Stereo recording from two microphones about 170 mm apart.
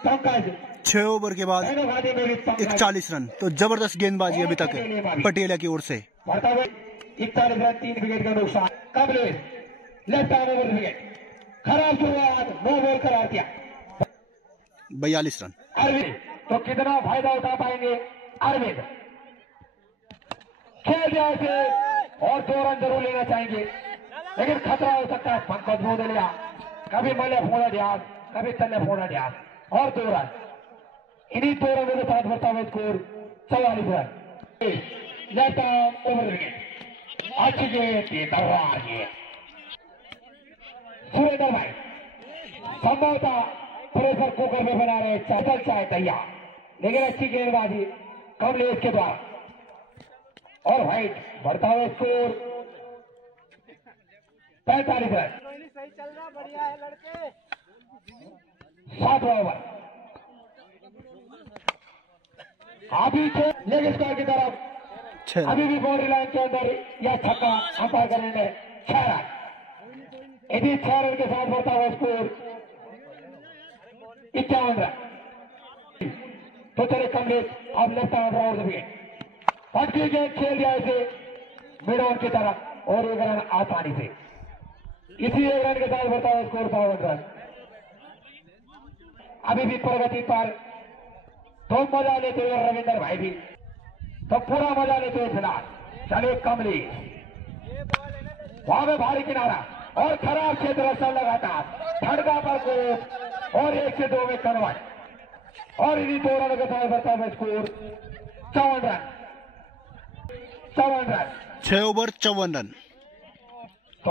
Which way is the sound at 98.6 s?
35° left (ahead or behind).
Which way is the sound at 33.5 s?
40° left (ahead or behind).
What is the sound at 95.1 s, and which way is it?
Speech, 25° left (ahead or behind).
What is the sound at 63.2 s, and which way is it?
A man's voice, 25° left (ahead or behind).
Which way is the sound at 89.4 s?
35° left (ahead or behind).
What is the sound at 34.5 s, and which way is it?
A man's voice, 65° left (ahead or behind).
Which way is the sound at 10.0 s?
80° left.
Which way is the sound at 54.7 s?
40° left (ahead or behind).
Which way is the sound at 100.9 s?
15° left (ahead or behind).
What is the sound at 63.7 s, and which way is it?
A man's voice, 40° right (ahead or behind).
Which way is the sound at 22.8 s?
40° left (ahead or behind).